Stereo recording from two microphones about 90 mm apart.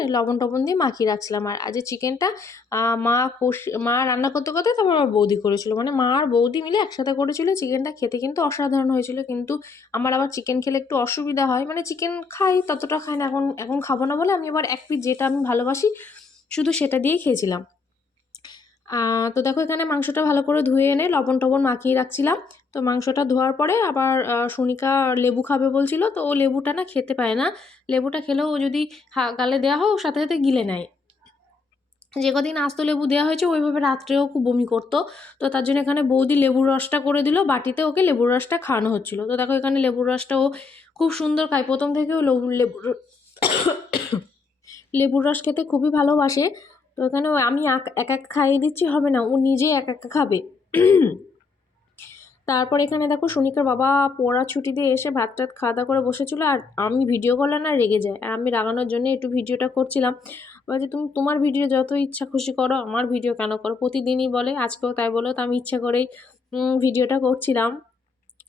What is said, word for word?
লবণ টবণ দিয়ে মাখিয়ে রাখছিলাম। আর আজ চিকেনটা মা কষি মা রান্না করতে করতে তারপর আমার বৌদি করেছিল, মানে মা আর বৌদি মিলে একসাথে করেছিল। চিকেনটা খেতে কিন্তু অসাধারণ হয়েছিল, কিন্তু আমার আবার চিকেন খেলে একটু অসুবিধা হয়, মানে চিকেন খাই ততটা খাই না, এখন এখন খাবো না বলে আমি আবার এক পিস যেটা আমি ভালোবাসি শুধু সেটা দিয়েই খেয়েছিলাম। তো দেখো এখানে মাংসটা ভালো করে ধুয়ে এনে লবণ টবণ মাখিয়ে রাখছিলাম। তো মাংসটা ধোয়ার পরে আবার সোনিকা লেবু খাবে বলছিল, তো ও লেবুটা না খেতে পায় না, লেবুটা খেলেও যদি গালে দেওয়া হয় সাথে সাথে গিলে নেয়। যে কদিন আস্ত লেবু দেওয়া হয়েছে ওইভাবে রাত্রেও খুব বমি করতো, তো তার জন্য এখানে বৌদি লেবুর রসটা করে দিল, বাটিতে ওকে লেবুর রসটা খাওয়ানো হচ্ছিলো। তো দেখো এখানে লেবুর রসটা ও খুব সুন্দর খায়, প্রথম থেকেও লেবুর লেবুর লেবুর রস খেতে খুবই ভালোবাসে। তো এখানে আমি এক এক খাইয়ে দিচ্ছি হবে না, ও নিজেই এক এক খাবে। তারপর এখানে দেখো সোনিকার বাবা পড়া ছুটি দিয়ে এসে ভাত টাত খাওয়া দাওয়া করে বসেছিলো, আর আমি ভিডিও করলে না রেগে যায়, আর আমি রাগানোর জন্য একটু ভিডিওটা করছিলাম। বলছে তুমি তোমার ভিডিও যত ইচ্ছা খুশি করো, আমার ভিডিও কেন করো, প্রতিদিনই বলে, আজকেও তাই বলো। তো আমি ইচ্ছা করেই ভিডিওটা করছিলাম।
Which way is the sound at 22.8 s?
40° left (ahead or behind).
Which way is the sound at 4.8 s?
60° left (ahead or behind).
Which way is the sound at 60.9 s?
20° left (ahead or behind).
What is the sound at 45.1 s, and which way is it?
Speech, 20° left (ahead or behind).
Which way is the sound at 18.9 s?
40° left (ahead or behind).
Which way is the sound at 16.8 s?
20° left (ahead or behind).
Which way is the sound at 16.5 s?
10° left (ahead or behind).